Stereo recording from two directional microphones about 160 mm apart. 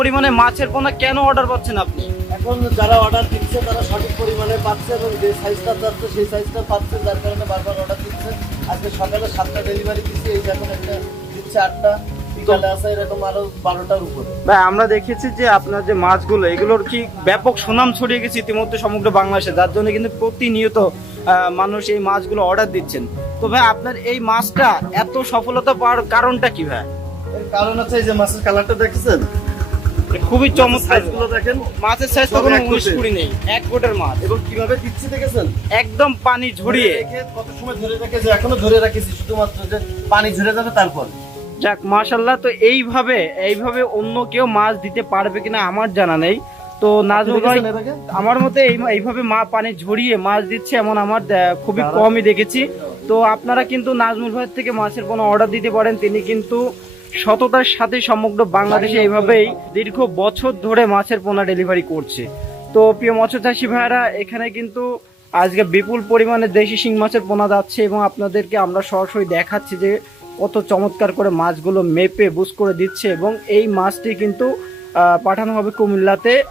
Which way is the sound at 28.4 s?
15° right (ahead or behind).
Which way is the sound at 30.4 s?
5° right (ahead or behind).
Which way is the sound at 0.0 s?
Centre (ahead or behind).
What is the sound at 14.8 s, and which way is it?
Speech, 15° right (ahead or behind).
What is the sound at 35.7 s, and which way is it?
A man's voice, centre (ahead or behind).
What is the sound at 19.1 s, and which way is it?
A man's voice, centre (ahead or behind).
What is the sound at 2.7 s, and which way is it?
Speech, 20° right (ahead or behind).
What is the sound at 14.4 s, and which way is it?
Speech, centre (ahead or behind).